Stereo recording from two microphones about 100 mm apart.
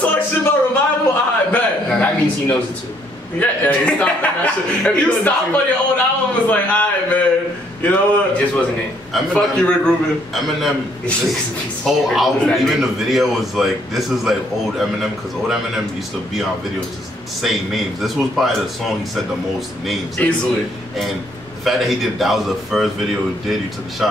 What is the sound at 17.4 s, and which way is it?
A man's voice, centre (ahead or behind).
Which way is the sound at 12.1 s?
Centre (ahead or behind).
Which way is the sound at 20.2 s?
15° left (ahead or behind).